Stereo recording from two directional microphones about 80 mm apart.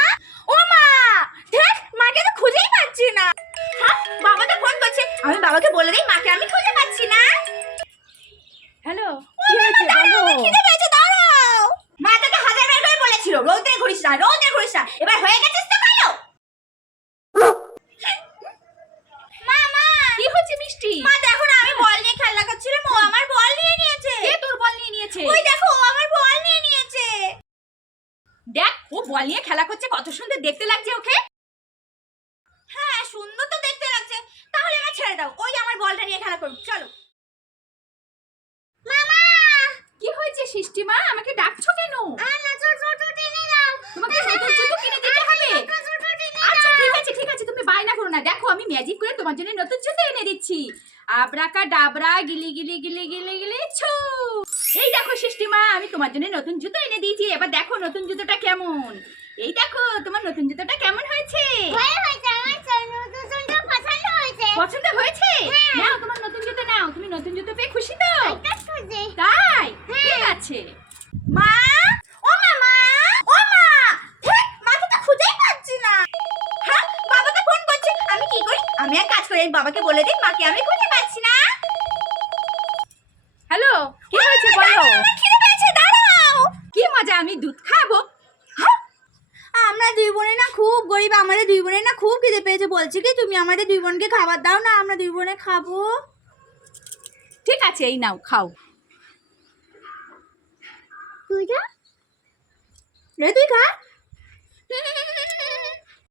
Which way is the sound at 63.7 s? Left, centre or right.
Centre.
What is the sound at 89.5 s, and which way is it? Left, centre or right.
A woman's voice, left.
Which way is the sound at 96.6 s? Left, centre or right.
Centre.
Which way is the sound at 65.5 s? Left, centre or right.
Centre.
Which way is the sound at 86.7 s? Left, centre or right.
Left.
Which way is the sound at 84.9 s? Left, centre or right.
Left.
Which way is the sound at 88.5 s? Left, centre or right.
Left.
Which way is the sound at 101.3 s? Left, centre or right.
Left.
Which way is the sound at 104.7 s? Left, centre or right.
Left.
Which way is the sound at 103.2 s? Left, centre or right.
Left.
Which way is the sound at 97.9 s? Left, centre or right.
Left.